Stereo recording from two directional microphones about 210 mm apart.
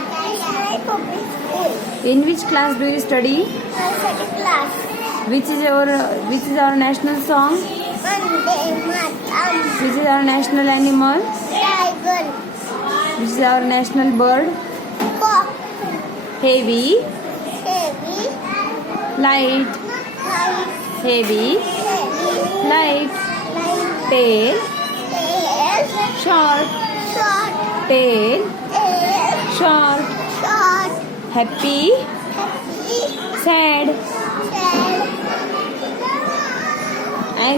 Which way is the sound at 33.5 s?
25° left (ahead or behind).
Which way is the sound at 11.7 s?
5° left (ahead or behind).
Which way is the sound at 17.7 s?
5° left (ahead or behind).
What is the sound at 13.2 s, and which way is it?
A woman's voice, 15° left (ahead or behind).